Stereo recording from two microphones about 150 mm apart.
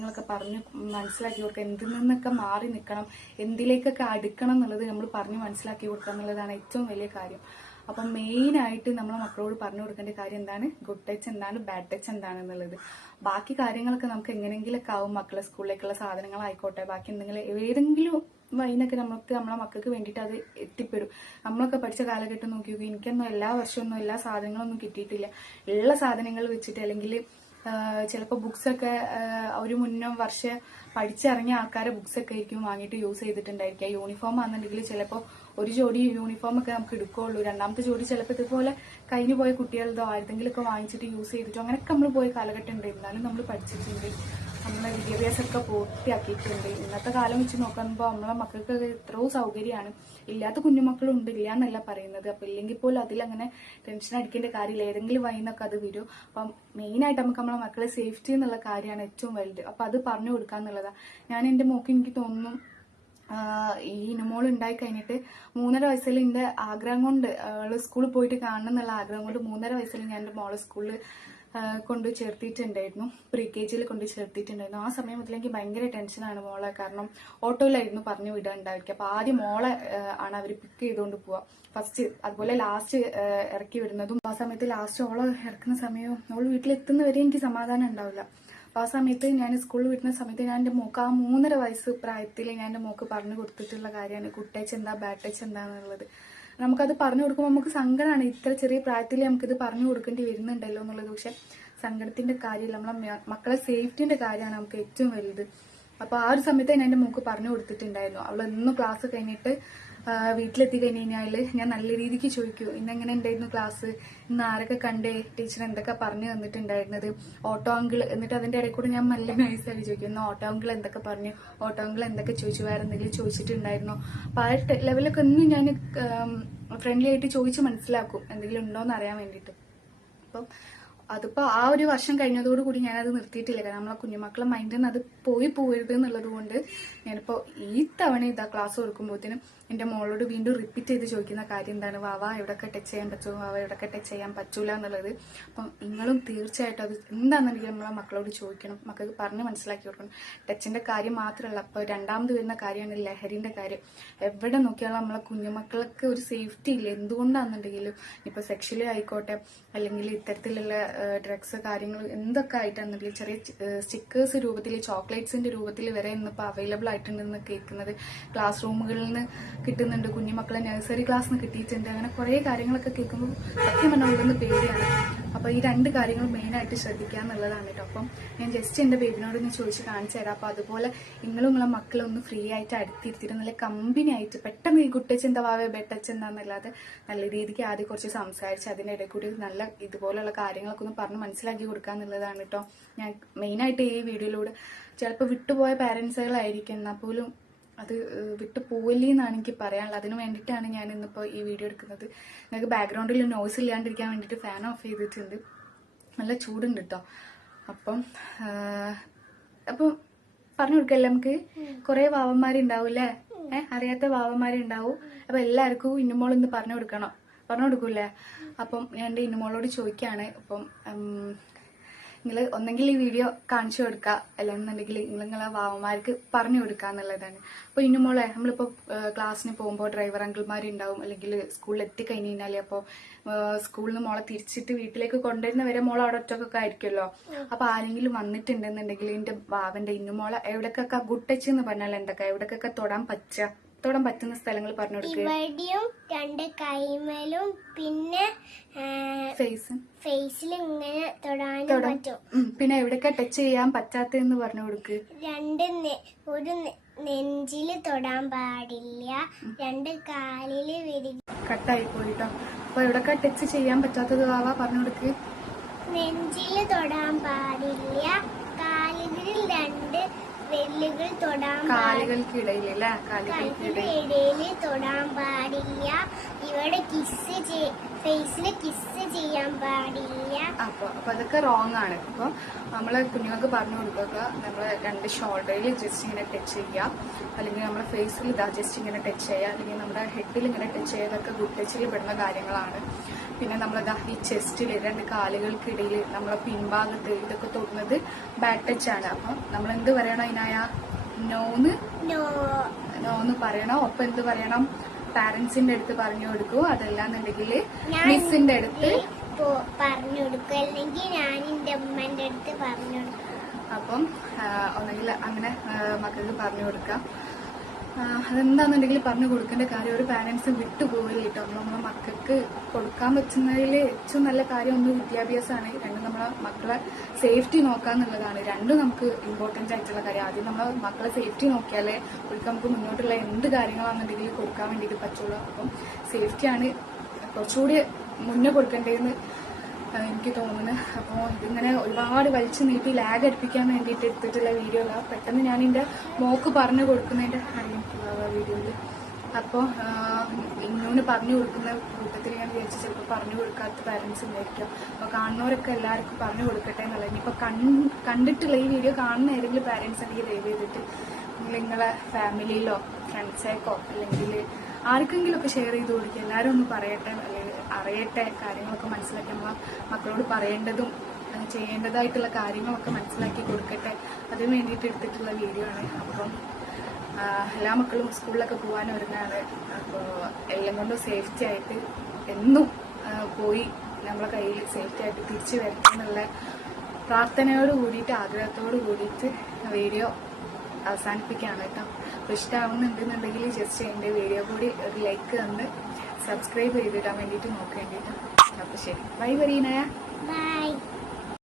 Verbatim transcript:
കാര്യങ്ങളൊക്കെ പറഞ്ഞ് മനസ്സിലാക്കി കൊടുക്കുക, എന്തിൽ നിന്നൊക്കെ മാറി നിൽക്കണം, എന്തിലേക്കൊക്കെ അടുക്കണം എന്നുള്ളത് നമ്മൾ പറഞ്ഞ് മനസ്സിലാക്കി കൊടുക്കുക എന്നുള്ളതാണ് ഏറ്റവും വലിയ കാര്യം. അപ്പം മെയിനായിട്ട് നമ്മളെ മക്കളോട് പറഞ്ഞു കൊടുക്കേണ്ട കാര്യം എന്താണ്, ഗുഡ് ടച്ച് എന്താണ്, ബാഡ് ടച്ച് എന്താണെന്നുള്ളത്. ബാക്കി കാര്യങ്ങളൊക്കെ നമുക്ക് എങ്ങനെയെങ്കിലൊക്കെ ആവും, മക്കളെ സ്കൂളിലേക്കുള്ള സാധനങ്ങളായിക്കോട്ടെ, ബാക്കി എന്തെങ്കിലും ഏതെങ്കിലും വൈനൊക്കെ നമുക്ക് നമ്മളെ മക്കൾക്ക് വേണ്ടിയിട്ട് അത് എത്തിപ്പെടും. നമ്മളൊക്കെ പഠിച്ച കാലഘട്ടം നോക്കി നോക്കി എനിക്കൊന്നും എല്ലാ വർഷമൊന്നും എല്ലാ സാധനങ്ങളൊന്നും കിട്ടിയിട്ടില്ല. ഉള്ള സാധനങ്ങൾ വെച്ചിട്ട് അല്ലെങ്കിൽ ചിലപ്പോൾ ബുക്സൊക്കെ ഒരു മുന്നേ വർഷം പഠിച്ചിറങ്ങിയ ആൾക്കാരെ ബുക്സൊക്കെ ആയിരിക്കും വാങ്ങിയിട്ട് യൂസ് ചെയ്തിട്ടുണ്ടായിരിക്കുക. യൂണിഫോം ആണെന്നുണ്ടെങ്കിൽ ചിലപ്പോൾ ഒരു ജോഡി യൂണിഫോം ഒക്കെ നമുക്ക് എടുക്കുകയുള്ളൂ, രണ്ടാമത്തെ ജോഡി ചിലപ്പോൾ ഇതുപോലെ കഴിഞ്ഞു പോയ കുട്ടികളതോ ആരുടെങ്കിലൊക്കെ വാങ്ങിച്ചിട്ട് യൂസ് ചെയ്തിട്ടോ അങ്ങനെയൊക്കെ നമ്മൾ പോയ കാലഘട്ടം ഉണ്ട്. എന്നാലും നമ്മൾ പഠിച്ചിട്ടുണ്ട്, നമ്മളെ വിദ്യാഭ്യാസമൊക്കെ പൂർത്തിയാക്കിയിട്ടുണ്ട്. ഇന്നത്തെ കാലം വെച്ച് നോക്കുമ്പോൾ നമ്മളെ മക്കൾക്ക് എത്രയോ സൗകര്യമാണ്. ഇല്ലാത്ത കുഞ്ഞുമക്കളും ഉണ്ട്, ഇല്ല എന്നല്ല പറയുന്നത്. അപ്പൊ ഇല്ലെങ്കിൽ പോലും അതിലങ്ങനെ ടെൻഷൻ അടിക്കേണ്ട കാര്യമില്ല, ഏതെങ്കിലും വൈന്നൊക്കെ അത് വരും. അപ്പം മെയിനായിട്ട് നമുക്ക് നമ്മളെ മക്കളെ സേഫ്റ്റി എന്നുള്ള കാര്യമാണ് ഏറ്റവും വലുത്. അപ്പൊ അത് പറഞ്ഞു കൊടുക്കുക എന്നുള്ളതാണ്. ഞാൻ എന്റെ മോക്ക് എനിക്ക് തോന്നുന്നു ഈ ഇനുമോൾ ഉണ്ടായി കഴിഞ്ഞിട്ട് മൂന്നര വയസ്സിൽ എന്റെ ആഗ്രഹം കൊണ്ട് അവള് സ്കൂളിൽ പോയിട്ട് കാണണം എന്നുള്ള ആഗ്രഹം കൊണ്ട് മൂന്നര വയസ്സിൽ ഞാൻ എന്റെ മോളെ സ്കൂളിൽ കൊണ്ട് ചേർത്തിട്ടുണ്ടായിരുന്നു, പ്രീ കെ ജിയിൽ കൊണ്ട് ചേർത്തിട്ടുണ്ടായിരുന്നു. ആ സമയം മുതൽ എനിക്ക് ഭയങ്കര ടെൻഷനാണ് മോളെ, കാരണം ഓട്ടോയിലായിരുന്നു പറഞ്ഞു വിടാണ്ടായിരിക്കും. അപ്പൊ ആദ്യം മോളെ ആണ് അവർ പിക്ക് ചെയ്തുകൊണ്ട് പോവാ ഫസ്റ്റ്, അതുപോലെ ലാസ്റ്റ് ഇറക്കി വിടുന്നതും. ആ സമയത്ത് ലാസ്റ്റ് ഓളെ ഇറക്കുന്ന സമയവും ഓള് വീട്ടിലെത്തുന്നവരെ എനിക്ക് സമാധാനം ഉണ്ടാവില്ല. അപ്പൊ ആ സമയത്ത് ഞാൻ സ്കൂളിൽ വിടുന്ന സമയത്ത് ഞാൻ എന്റെ മോക്ക് ആ മൂന്നര വയസ്സ് പ്രായത്തിൽ ഞാൻ എന്റെ മോക്ക് പറഞ്ഞു കൊടുത്തിട്ടുള്ള കാര്യമാണ് ഗുഡ് ടച്ച് എന്താ ബാഡ് ടച്ച് എന്താന്നുള്ളത്. നമുക്കത് പറഞ്ഞു കൊടുക്കുമ്പോൾ നമുക്ക് സങ്കടമാണ്, ഇത്ര ചെറിയ പ്രായത്തിൽ നമുക്കിത് പറഞ്ഞു കൊടുക്കേണ്ടി വരുന്നുണ്ടല്ലോ എന്നുള്ളത്. പക്ഷെ സങ്കടത്തിന്റെ കാര്യമില്ല, നമ്മളെ മക്കളെ സേഫ്റ്റിന്റെ കാര്യമാണ് നമുക്ക് ഏറ്റവും വലുത്. അപ്പൊ ആ ഒരു സമയത്ത് ഞാൻ എന്റെ മോക്ക് പറഞ്ഞു കൊടുത്തിട്ടുണ്ടായിരുന്നു. അവൾ ഇന്ന് ക്ലാസ് കഴിഞ്ഞിട്ട് വീട്ടിലെത്തി കഴിഞ്ഞ് കഴിഞ്ഞാല് ഞാൻ നല്ല രീതിക്ക് ചോദിക്കൂ, ഇന്നെങ്ങനെ ഉണ്ടായിരുന്നു ക്ലാസ്, ഇന്ന് ആരൊക്കെ കണ്ടേ, ടീച്ചർ എന്തൊക്കെ പറഞ്ഞു തന്നിട്ടുണ്ടായിരുന്നത്, ഓട്ടോ അങ്കിൾ. എന്നിട്ട് അതിന്റെ ഇടയിൽ കൂടെ ഞാൻ നല്ല നൈസായിട്ട് ചോദിക്കും, ഇന്ന് ഓട്ടോ അങ്കിൾ എന്തൊക്കെ പറഞ്ഞു, ഓട്ടോ അങ്കിൾ എന്തൊക്കെ ചോദിച്ചു, വേറെ എന്തെങ്കിലും ചോദിച്ചിട്ടുണ്ടായിരുന്നോ. അപ്പൊ ആ ലെവലൊക്കെ ഒന്നും ഞാൻ ഫ്രണ്ട്ലി ആയിട്ട് ചോദിച്ച് മനസ്സിലാക്കും, എന്തെങ്കിലും ഉണ്ടോന്ന് അറിയാൻ വേണ്ടിയിട്ട്. അപ്പം അതിപ്പോ ആ ഒരു വർഷം കഴിഞ്ഞതോടുകൂടി ഞാനത് നിർത്തിയിട്ടില്ല, കാരണം നമ്മളെ കുഞ്ഞുമക്കളെ മൈൻഡിൽ നിന്ന് അത് പോയി പോകരുത് എന്നുള്ളത് കൊണ്ട് ഞാനിപ്പോ ഈ തവണ ഇതാ ക്ലാസ് കൊടുക്കുമ്പോഴത്തേനും എന്റെ മോളോട് വീണ്ടും റിപ്പീറ്റ് ചെയ്ത് ചോദിക്കുന്ന കാര്യം എന്താണ്, വാവ എവിടെയൊക്കെ ടച്ച് ചെയ്യാൻ പറ്റുമോ, വാവ എവിടെയൊക്കെ ടച്ച് ചെയ്യാൻ പറ്റൂല എന്നുള്ളത്. അപ്പം നിങ്ങളും തീർച്ചയായിട്ടും അത് എന്താണെന്നുണ്ടെങ്കിൽ നമ്മളെ മക്കളോട് ചോദിക്കണം, മക്കൾക്ക് പറഞ്ഞ് മനസ്സിലാക്കി കൊടുക്കണം. ടച്ചിന്റെ കാര്യം മാത്രമല്ല, ഇപ്പൊ രണ്ടാമത് വരുന്ന കാര്യമാണ് ലഹരിന്റെ കാര്യം. എവിടെ നോക്കിയാലും നമ്മളെ കുഞ്ഞുമക്കൾക്ക് ഒരു സേഫ്റ്റി ഇല്ല. എന്തുകൊണ്ടാണെന്നുണ്ടെങ്കിലും ഇപ്പൊ സെക്ഷലി ആയിക്കോട്ടെ, അല്ലെങ്കിൽ ഇത്തരത്തിലുള്ള ഡ്രഗ്സ് കാര്യങ്ങൾ എന്തൊക്കെ ആയിട്ടാണെന്നുണ്ടെങ്കിൽ ചെറിയ സ്റ്റിക്കേഴ്സ് രൂപത്തിൽ ചോക്ലേറ്റ്സിന്റെ രൂപത്തിൽ വരെ ഇന്നിപ്പോൾ അവൈലബിൾ ആയിട്ടുണ്ടെന്ന് കേൾക്കുന്നത്, ക്ലാസ് റൂമുകളിൽ നിന്ന് കിട്ടുന്നുണ്ട്, കുഞ്ഞുമക്കളെ നഴ്സറി ക്ലാസ്സിൽ നിന്ന് കിട്ടിയിട്ടുണ്ട്. അങ്ങനെ കുറെ കാര്യങ്ങളൊക്കെ കേൾക്കുമ്പോൾ സത്യം പറഞ്ഞാൽ ഉണ്ടെന്ന് പേടിയാണ്. അപ്പൊ ഈ രണ്ട് കാര്യങ്ങൾ മെയിൻ ആയിട്ട് ശ്രദ്ധിക്കുക എന്നുള്ളതാണ് കേട്ടോ. അപ്പം ഞാൻ ജസ്റ്റ് എന്റെ ബേബിനോട് ഒന്ന് ചോദിച്ച് കാണിച്ചു തരാം. അപ്പൊ അതുപോലെ നിങ്ങളും നിങ്ങളെ മക്കളെ ഒന്ന് ഫ്രീ ആയിട്ട് അടുത്തിരുത്തിയിട്ട് നല്ല കമ്പനി ആയിട്ട് പെട്ടെന്ന് ഈ ഗുഡ് ടച്ച് എന്താ വാവേ ബാഡ് ടച്ച് എന്താന്നല്ലാതെ നല്ല രീതിക്ക് ആദ്യം കുറച്ച് സംസാരിച്ച് അതിന്റെ ഇടയിൽ കൂടി നല്ല ഇതുപോലുള്ള കാര്യങ്ങളൊക്കെ ഒന്ന് പറഞ്ഞ് മനസ്സിലാക്കി കൊടുക്കുക എന്നുള്ളതാണ് കേട്ടോ. ഞാൻ മെയിനായിട്ട് ഈ വീഡിയോയിലൂടെ ചിലപ്പോൾ വിട്ടുപോയ പാരന്റ്സുകളായിരിക്കും, എന്നാൽ പോലും അത് വിട്ടു പോവില്ലേ എന്നാണ് എനിക്ക് പറയാനുള്ളത്. അതിന് വേണ്ടിയിട്ടാണ് ഞാൻ ഇന്നിപ്പോൾ ഈ വീഡിയോ എടുക്കുന്നത്. നിങ്ങൾക്ക് ബാക്ക്ഗ്രൗണ്ടിൽ നോയ്സ് ഇല്ലാണ്ടിരിക്കാൻ വേണ്ടിയിട്ട് ഫാൻ ഓഫ് ചെയ്തിട്ടുണ്ട്. നല്ല ചൂടുണ്ട് കേട്ടോ. അപ്പം അപ്പം പറഞ്ഞു കൊടുക്കല്ലേ നമുക്ക്. കുറെ വാവന്മാരുണ്ടാവൂല്ലേ, ഏഹ് അറിയാത്ത വാവന്മാരുണ്ടാവും. അപ്പൊ എല്ലാവർക്കും ഇന്നുമോൾ ഇന്ന് പറഞ്ഞു കൊടുക്കണം, പറഞ്ഞു കൊടുക്കൂല്ലേ. അപ്പം ഞാൻ എൻ്റെ ഇന്നുമോളോട് ചോദിക്കുകയാണ്. അപ്പം നിങ്ങൾ ഒന്നെങ്കിൽ ഈ വീഡിയോ കാണിച്ചു കൊടുക്കുക, അല്ലെന്നുണ്ടെങ്കിൽ നിങ്ങൾ നിങ്ങളെ വാവന്മാർക്ക് പറഞ്ഞു കൊടുക്കുക എന്നുള്ളതാണ്. അപ്പോൾ ഇന്നുമോളെ നമ്മളിപ്പോൾ ക്ലാസ്സിന് പോകുമ്പോൾ ഡ്രൈവർ അങ്കിൾമാരുണ്ടാവും, അല്ലെങ്കിൽ സ്കൂളിൽ എത്തിക്കഴിഞ്ഞ് കഴിഞ്ഞാൽ അപ്പോൾ സ്കൂളിൽ നിന്ന് മോളെ തിരിച്ചിട്ട് വീട്ടിലേക്ക് കൊണ്ടുവരുന്ന വരെ മോളെ അവിടെ ഒറ്റക്കൊക്കെ ആയിരിക്കുമല്ലോ. അപ്പൊ ആരെങ്കിലും വന്നിട്ടുണ്ടെന്നുണ്ടെങ്കിൽ എന്റെ വാവന്റെ ഇന്നുമോളെ എവിടേക്കൊക്കെ ഗുഡ് ടച്ച് എന്ന് പറഞ്ഞാൽ എന്തൊക്കെ, എവിടേക്കൊക്കെ തൊടാൻ പറ്റ തൊടാൻ പറ്റുന്ന സ്ഥലങ്ങൾ പറഞ്ഞു കൊടുക്കുക. രണ്ട് കൈമേലും പിന്നെ ഫേസും ഫേസിലും ഇങ്ങനെ തൊടാൻ പറ്റും. പിന്നെ എവിടേക്കാ ടച്ച് ചെയ്യാൻ പറ്റാത്തെന്ന് പറഞ്ഞു കൊടുക്ക്. രണ്ട് ഒരു നെഞ്ചില് തൊടാൻ പാടില്ല, രണ്ട് കാലില് വിരി കട്ടായി പോയിട്ടോ. അപ്പൊ എവിടൊക്കെ ടച്ച് ചെയ്യാൻ പറ്റാത്തത് ആവാ പറഞ്ഞു കൊടുക്ക്. നെഞ്ചില് തൊടാൻ പാടില്ല, കാലിൽ രണ്ട് വെല്ലുകൾ തൊടാൻ കാലുകൾക്കിടയിൽ കാലുകൾക്കിടയില് തൊടാൻ പാടില്ല, ഇവിടെ കിസ് ഫേസില് കിസ് ചെയ്യാൻ പാടില്ല. അപ്പൊ അപ്പൊ അതൊക്കെ റോങ് ആണ്. അപ്പൊ നമ്മളെ കുഞ്ഞുങ്ങൾക്ക് പറഞ്ഞു കൊടുക്കുക, നമ്മളെ രണ്ട് ഷോൾഡറിൽ ജസ്റ്റ് ഇങ്ങനെ ടച്ച് ചെയ്യാം, അല്ലെങ്കിൽ നമ്മുടെ ഫേസിൽ ഇതാ ജസ്റ്റ് ഇങ്ങനെ ടച്ച് ചെയ്യുക, അല്ലെങ്കിൽ നമ്മുടെ ഹെഡിൽ ഇങ്ങനെ ടച്ച് ചെയ്യുന്നതൊക്കെ ഗുഡ് ടച്ചിൽ പെടുന്ന കാര്യങ്ങളാണ്. പിന്നെ നമ്മളിതാ ഈ ചെസ്റ്റിൽ രണ്ട് കാലുകൾക്കിടയിൽ നമ്മളെ പിൻഭാഗത്ത് ഇതൊക്കെ തൊടുന്നത് ബാഡ് ടച്ച് ആണ്. അപ്പം നമ്മൾ എന്ത് പറയണം അതിനായ? നോന്ന് നോന്ന് പറയണം. ഒപ്പം എന്ത് പറയണം? പാരന്റ്സിന്റെ അടുത്ത് പറഞ്ഞു കൊടുക്കൂ, അതല്ലാന്നുണ്ടെങ്കിൽ മിസ്സിന്റെ അടുത്ത് പറഞ്ഞു കൊടുക്കും, അല്ലെങ്കിൽ ഞാൻ എന്റെ ഉമ്മന്റെ അടുത്ത് പറഞ്ഞു കൊടുക്കും. അപ്പം ഒന്നെങ്കിൽ അങ്ങനെ മക്കൾക്ക് പറഞ്ഞു കൊടുക്കാം. അതെന്താന്നുണ്ടെങ്കിൽ പറഞ്ഞു കൊടുക്കേണ്ട കാര്യം ഒരു പാരന്റ്സ് വിട്ടുപോകില്ല കേട്ടോ. നമ്മളെ മക്കൾക്ക് കൊടുക്കാൻ പറ്റുന്നതിൽ ഏറ്റവും നല്ല കാര്യം ഒന്ന് വിദ്യാഭ്യാസമാണ്, രണ്ടും നമ്മളെ മക്കളെ സേഫ്റ്റി നോക്കാന്നുള്ളതാണ്. രണ്ടും നമുക്ക് ഇമ്പോർട്ടന്റ് ആയിട്ടുള്ള കാര്യം. ആദ്യം നമ്മളെ മക്കളെ സേഫ്റ്റി നോക്കിയാലേ അവർക്ക് നമുക്ക് മുന്നോട്ടുള്ള എന്ത് കാര്യങ്ങളാണെന്നുണ്ടെങ്കിൽ കൊടുക്കാൻ വേണ്ടിയിട്ട് പറ്റുള്ളൂ. അപ്പം സേഫ്റ്റിയാണ് കുറച്ചുകൂടി മുന്നേ കൊടുക്കേണ്ടതെന്ന് എനിക്ക് തോന്നുന്നു. അപ്പോൾ ഇതിങ്ങനെ ഒരുപാട് വലിച്ചു നീട്ടി ലാഗ് അടുപ്പിക്കാൻ വേണ്ടിയിട്ട് എടുത്തിട്ടുള്ള വീഡിയോ അല്ല, പെട്ടെന്ന് ഞാൻ എൻ്റെ മോക്ക് പറഞ്ഞു കൊടുക്കുന്നതിൻ്റെ കാര്യം വീഡിയോയിൽ. അപ്പോൾ ഇന്നോന് പറഞ്ഞു കൊടുക്കുന്ന കൂട്ടത്തിൽ ഞാൻ വിചാരിച്ചു ചിലപ്പോൾ പറഞ്ഞു കൊടുക്കാത്ത പാരൻസ് ഉണ്ടായിരിക്കും. അപ്പോൾ കാണുന്നവരൊക്കെ എല്ലാവർക്കും പറഞ്ഞു കൊടുക്കട്ടെ എന്നുള്ളത്. ഇനിയിപ്പോൾ കണ്ടിട്ടുള്ള ഈ വീഡിയോ കാണുന്ന ഏതെങ്കിലും പാരൻസ് എനിക്ക് ദയവ് ചെയ്തിട്ട് നിങ്ങൾ നിങ്ങളെ ഫാമിലിയിലോ ഫ്രണ്ട്സേക്കോ അല്ലെങ്കിൽ ആർക്കെങ്കിലും ഒക്കെ ഷെയർ ചെയ്ത് കൊടുക്കുക. എല്ലാവരും ഒന്ന് പറയട്ടെ, അല്ലെങ്കിൽ അറിയട്ടെ, കാര്യങ്ങളൊക്കെ മനസ്സിലാക്കി നമ്മളെ മക്കളോട് പറയേണ്ടതും ചെയ്യേണ്ടതായിട്ടുള്ള കാര്യങ്ങളൊക്കെ മനസ്സിലാക്കി കൊടുക്കട്ടെ. അതിന് വേണ്ടിയിട്ട് എടുത്തിട്ടുള്ള വീഡിയോ ആണ്. അപ്പം എല്ലാ മക്കളും സ്കൂളിലൊക്കെ പോകാൻ ഒരുങ്ങാണ്. അപ്പോൾ എല്ലാം കൊണ്ടും സേഫ്റ്റി ആയിട്ട് എന്നും പോയി നമ്മളെ കയ്യിൽ സേഫ്റ്റി ആയിട്ട് തിരിച്ചു വരണമെന്നുള്ള പ്രാർത്ഥനയോട് കൂടിയിട്ട് ആഗ്രഹത്തോട് കൂടിയിട്ട് വീഡിയോ അവസാനിപ്പിക്കുകയാണ് കേട്ടോ. അപ്പോൾ ഇഷ്ടമാവുന്നുണ്ടെന്നുണ്ടെങ്കിൽ ജസ്റ്റ് എൻ്റെ വീഡിയോ കൂടി ഒരു ലൈക്ക് തന്ന് സബ്സ്ക്രൈബ് ചെയ്തിടാൻ വേണ്ടിയിട്ട് നോക്കേണ്ടിട്ടോ. അപ്പോൾ ശരി, ബൈ പറയണേ. ബൈ.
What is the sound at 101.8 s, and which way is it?
A woman's voice, centre (ahead or behind).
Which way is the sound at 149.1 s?
15° left (ahead or behind).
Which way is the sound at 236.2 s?
10° left (ahead or behind).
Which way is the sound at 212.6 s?
10° left (ahead or behind).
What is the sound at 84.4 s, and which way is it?
A woman's voice, 15° left (ahead or behind).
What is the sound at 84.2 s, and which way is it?
A woman's voice, centre (ahead or behind).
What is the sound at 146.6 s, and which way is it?
A woman's voice, 20° left (ahead or behind).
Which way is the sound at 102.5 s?
15° left (ahead or behind).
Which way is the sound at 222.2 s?
Centre (ahead or behind).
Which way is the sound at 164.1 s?
20° left (ahead or behind).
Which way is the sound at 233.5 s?
15° left (ahead or behind).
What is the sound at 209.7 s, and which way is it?
Speech, 5° left (ahead or behind).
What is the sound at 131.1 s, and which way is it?
A woman's voice, 20° left (ahead or behind).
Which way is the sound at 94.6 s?
15° left (ahead or behind).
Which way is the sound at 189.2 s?
15° left (ahead or behind).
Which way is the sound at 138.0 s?
20° left (ahead or behind).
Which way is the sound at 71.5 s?
15° left (ahead or behind).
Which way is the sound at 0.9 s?
15° left (ahead or behind).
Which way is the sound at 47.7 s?
10° left (ahead or behind).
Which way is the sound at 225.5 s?
5° left (ahead or behind).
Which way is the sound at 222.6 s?
15° left (ahead or behind).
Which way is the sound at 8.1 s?
15° left (ahead or behind).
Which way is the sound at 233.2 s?
5° left (ahead or behind).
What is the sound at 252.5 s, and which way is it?
A woman's voice, 20° left (ahead or behind).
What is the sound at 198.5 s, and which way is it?
Speech, 15° left (ahead or behind).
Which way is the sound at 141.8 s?
15° left (ahead or behind).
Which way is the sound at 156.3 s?
15° left (ahead or behind).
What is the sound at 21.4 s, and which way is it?
A woman's voice, 15° left (ahead or behind).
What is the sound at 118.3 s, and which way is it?
A woman's voice, 15° left (ahead or behind).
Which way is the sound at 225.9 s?
15° left (ahead or behind).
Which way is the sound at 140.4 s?
15° left (ahead or behind).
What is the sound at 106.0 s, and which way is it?
A woman's voice, 20° left (ahead or behind).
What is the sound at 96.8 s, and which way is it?
A woman's voice, 20° left (ahead or behind).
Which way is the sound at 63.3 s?
15° left (ahead or behind).